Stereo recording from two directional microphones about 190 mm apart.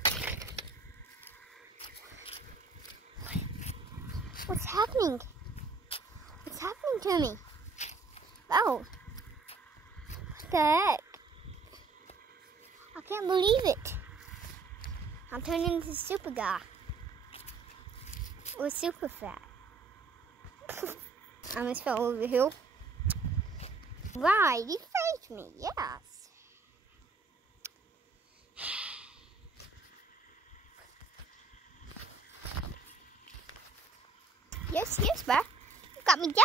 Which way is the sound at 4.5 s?
15° right (ahead or behind).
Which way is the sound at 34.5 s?
5° left (ahead or behind).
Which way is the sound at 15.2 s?
5° right (ahead or behind).